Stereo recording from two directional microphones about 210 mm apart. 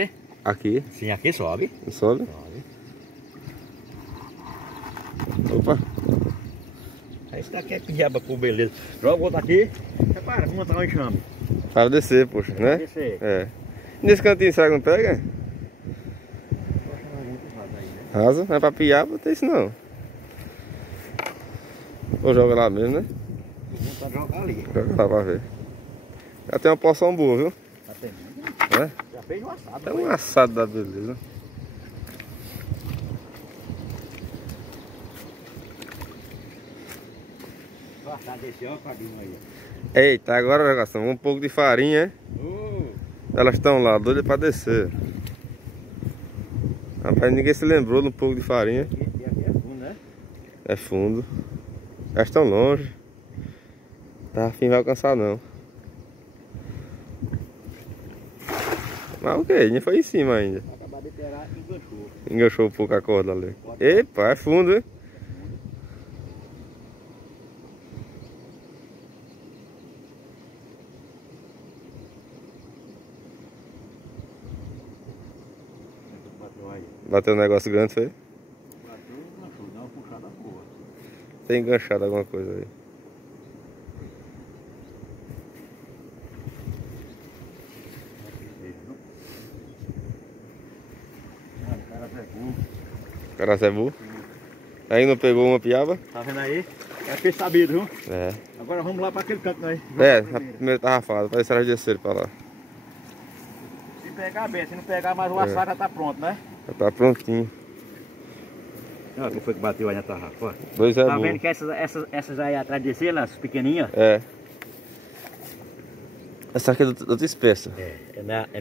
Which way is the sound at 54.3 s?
10° left (ahead or behind).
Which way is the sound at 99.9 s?
10° right (ahead or behind).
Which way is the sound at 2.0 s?
20° right (ahead or behind).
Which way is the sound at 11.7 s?
20° right (ahead or behind).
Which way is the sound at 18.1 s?
20° right (ahead or behind).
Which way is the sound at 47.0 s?
15° right (ahead or behind).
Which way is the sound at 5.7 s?
20° right (ahead or behind).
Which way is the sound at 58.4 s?
15° right (ahead or behind).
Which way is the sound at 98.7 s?
15° left (ahead or behind).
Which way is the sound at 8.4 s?
35° right (ahead or behind).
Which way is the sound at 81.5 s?
10° right (ahead or behind).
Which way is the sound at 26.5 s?
15° right (ahead or behind).